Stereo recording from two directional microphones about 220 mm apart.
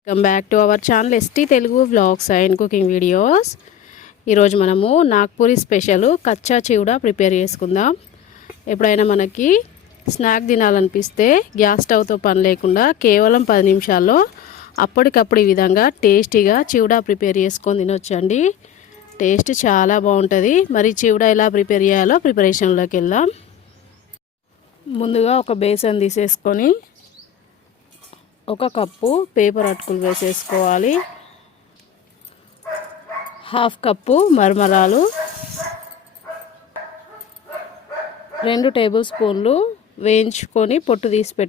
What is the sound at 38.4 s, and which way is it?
A woman's voice, 20° left (ahead or behind).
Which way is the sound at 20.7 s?
35° left (ahead or behind).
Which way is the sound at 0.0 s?
35° left (ahead or behind).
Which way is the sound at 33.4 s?
25° left (ahead or behind).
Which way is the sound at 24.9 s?
30° left (ahead or behind).